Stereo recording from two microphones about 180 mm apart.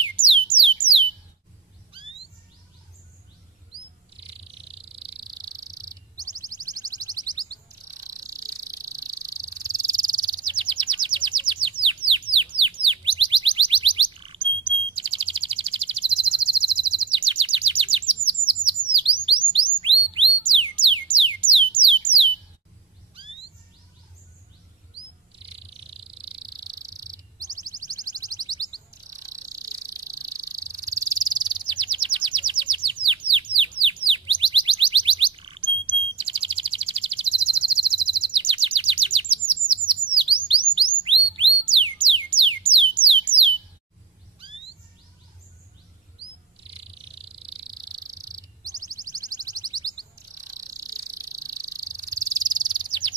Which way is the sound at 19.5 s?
30° right (ahead or behind).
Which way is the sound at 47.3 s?
30° right (ahead or behind).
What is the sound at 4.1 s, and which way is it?
Cricket, 30° right (ahead or behind).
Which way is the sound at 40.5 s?
30° right (ahead or behind).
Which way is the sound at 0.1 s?
30° right (ahead or behind).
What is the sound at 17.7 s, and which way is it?
Chirp, 30° right (ahead or behind).